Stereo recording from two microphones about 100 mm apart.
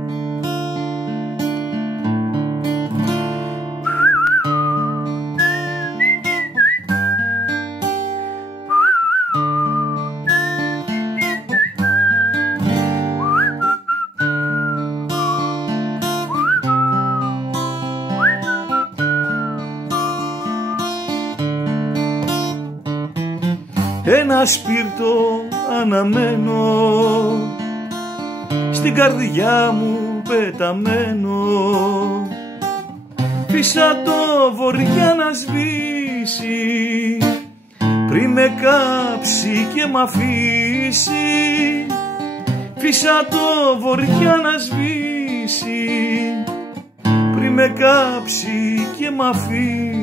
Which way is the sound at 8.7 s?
20° left (ahead or behind).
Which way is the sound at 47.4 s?
25° left (ahead or behind).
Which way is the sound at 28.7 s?
20° left (ahead or behind).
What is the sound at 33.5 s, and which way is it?
Music, 20° left (ahead or behind).